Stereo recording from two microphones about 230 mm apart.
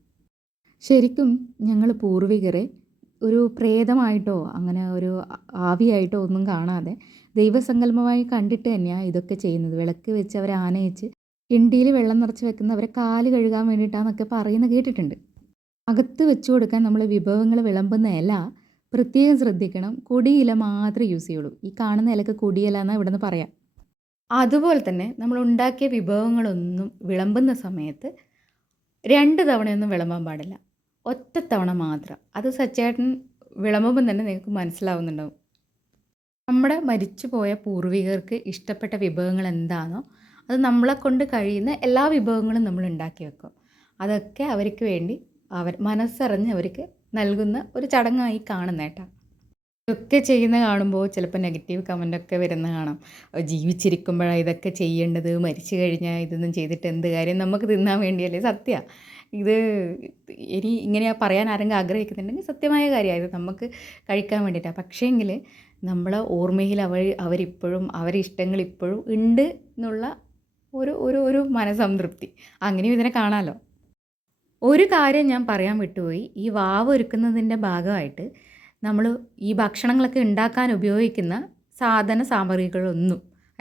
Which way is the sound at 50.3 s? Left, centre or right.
Centre.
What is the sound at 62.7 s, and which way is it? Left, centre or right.
A woman's voice, centre.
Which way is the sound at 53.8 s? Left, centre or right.
Centre.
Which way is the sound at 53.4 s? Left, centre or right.
Left.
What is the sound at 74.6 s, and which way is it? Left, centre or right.
A woman's voice, centre.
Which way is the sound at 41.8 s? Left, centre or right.
Centre.